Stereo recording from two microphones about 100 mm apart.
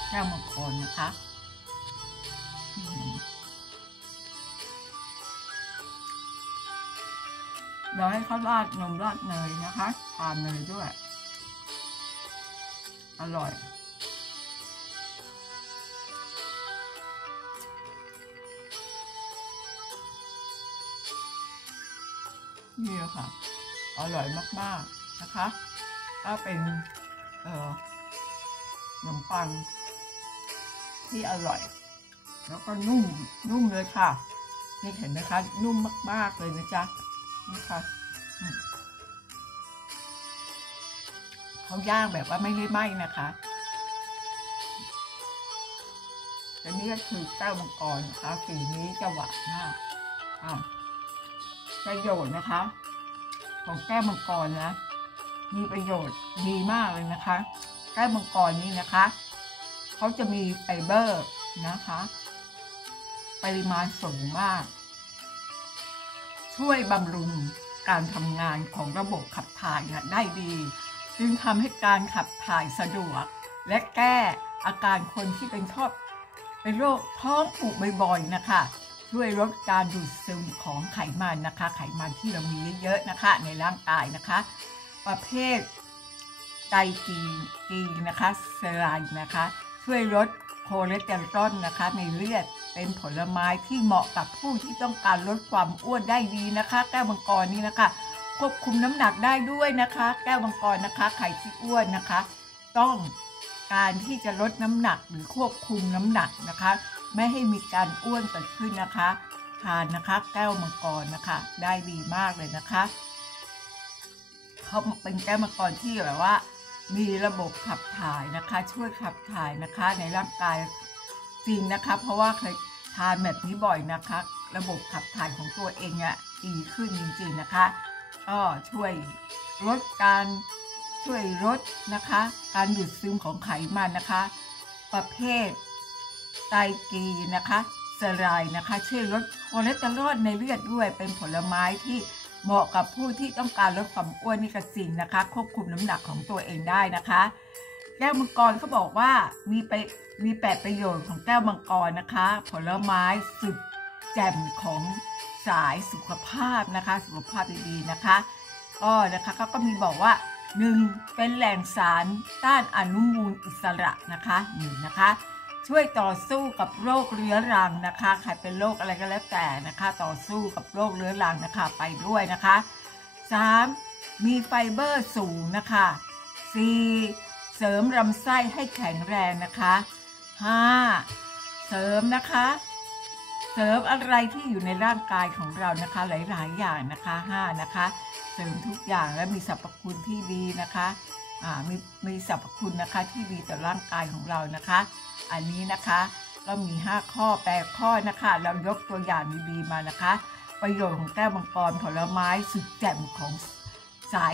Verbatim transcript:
แก้วมังกรนะคะเราให้เขาราดนมราดเนยนะคะทานเนยด้วยอร่อยนี่ค่ะอร่อยมากๆนะคะก็เป็นเอ่อขนมปังที่อร่อยแล้วก็นุ่มนุ่มเลยค่ะนี่เห็นไหมคะนุ่มมากๆเลยนะจ๊ะนี่ค่ะเขาย่างแบบว่าไม่ได้ไหม้นะคะแต่นี่ก็คือแก้วมังกรนะคะสีนี้จะหวานมากอ่าประโยชน์นะคะของแก้วมังกรนะมีประโยชน์ดีมากเลยนะคะแก้วมังกรนี้นะคะเขาจะมีไฟเบอร์นะคะปริมาณสูงมากช่วยบำรุงการทำงานของระบบขับถ่ายได้ดีจึงทำให้การขับถ่ายสะดวกและแก้อาการคนที่เป็นชอบเป็นโรคท้องผูกบ่อยๆนะคะช่วยลดการดูดซึมของไขมันนะคะไขมันที่เรามีเยอะๆนะคะในร่างกายนะคะประเภทไตรกีกีนะคะเซรายนะคะช่วยลดคอเลสเตอรอลนะคะในเลือดเป็นผลไม้ที่เหมาะกับผู้ที่ต้องการลดความอ้วนได้ดีนะคะแก้วมังกรนี้นะคะควบคุมน้ำหนักได้ด้วยนะคะแก้วมังกรนะคะใครที่อ้วนนะคะต้องการที่จะลดน้ำหนักหรือควบคุมน้ำหนักนะคะไม่ให้มีการอ้วนเกิดขึ้นนะคะทานนะคะแก้วมังกรนะคะได้ดีมากเลยนะคะเขาเป็นแก้วมังกรที่แบบว่ามีระบบขับถ่ายนะคะช่วยขับถ่ายนะคะในร่างกายจริงนะคะเพราะว่าเคยทานแบบนี้บ่อยนะคะระบบขับถ่ายของตัวเองอ่ะดีขึ้นจริงๆนะคะก็ช่วยลดการช่วยลดนะคะการดูดซึมของไขมันนะคะประเภทไตรกีนะคะเซรายนะคะช่วยลดคอเลสเตอรอลในเลือดด้วยเป็นผลไม้ที่เหมาะกับผู้ที่ต้องการลดความอ้วนนี่ก็จริงนะคะควบคุมน้ำหนักของตัวเองได้นะคะแก้วมังกรเขาบอกว่ามีไปมีแปดประโยชน์ของแก้วมังกรนะคะผลไม้สุดแจ่มของสายสุขภาพนะคะสุขภาพดีๆนะคะก็นะคะเขาก็มีบอกว่าหนึ่งเป็นแหล่งสารต้านอนุมูลอิสระนะคะหนึ่งนะคะช่วยต่อสู้กับโรคเรื้อรังนะคะใครเป็นโรคอะไรก็แล้วแต่นะคะต่อสู้กับโรคเรื้อรังนะคะไปด้วยนะคะสามมีไฟเบอร์สูงนะคะสี่เสริมลำไส้ให้แข็งแรงนะคะห้าเสริมนะคะเสริมอะไรที่อยู่ในร่างกายของเรานะคะหลายๆอย่างนะคะห้านะคะเสริมทุกอย่างและมีสรรพคุณที่ดีนะคะอ่ามีมีสรรพคุณนะคะที่ดีต่อร่างกายของเรานะคะอันนี้นะคะเรามีห้าข้อแปดข้อนะคะเรายกตัวอย่างดีๆมานะคะประโยชน์ของแก้วมังกรผลไม้สุดแจ่มของสาย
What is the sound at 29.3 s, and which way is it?
Speech, 10° right (ahead or behind).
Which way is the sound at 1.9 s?
50° right (ahead or behind).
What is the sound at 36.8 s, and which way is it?
Music, 20° right (ahead or behind).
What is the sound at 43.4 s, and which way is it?
Music, 50° right (ahead or behind).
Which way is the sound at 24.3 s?
50° right (ahead or behind).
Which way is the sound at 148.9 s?
5° left (ahead or behind).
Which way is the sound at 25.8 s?
40° right (ahead or behind).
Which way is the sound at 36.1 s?
10° left (ahead or behind).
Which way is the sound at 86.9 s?
50° right (ahead or behind).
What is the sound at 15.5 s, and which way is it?
Music, 50° right (ahead or behind).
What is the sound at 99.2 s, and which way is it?
Speech, centre (ahead or behind).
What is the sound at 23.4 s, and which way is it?
Music, 55° right (ahead or behind).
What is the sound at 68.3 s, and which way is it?
Music, 5° left (ahead or behind).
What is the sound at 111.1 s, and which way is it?
Speech, centre (ahead or behind).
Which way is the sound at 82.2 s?
50° right (ahead or behind).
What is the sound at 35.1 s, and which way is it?
Speech, 15° right (ahead or behind).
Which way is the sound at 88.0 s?
Centre (ahead or behind).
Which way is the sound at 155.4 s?
5° right (ahead or behind).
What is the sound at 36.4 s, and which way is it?
Speech, 15° right (ahead or behind).